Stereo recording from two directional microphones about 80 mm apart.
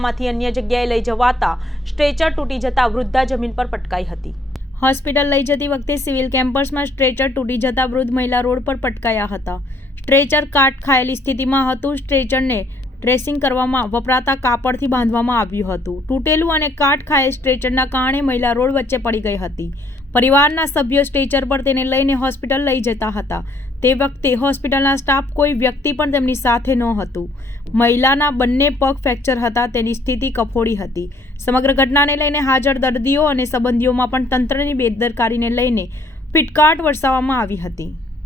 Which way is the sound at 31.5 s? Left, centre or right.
Left.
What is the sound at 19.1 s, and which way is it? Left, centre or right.
Speech, left.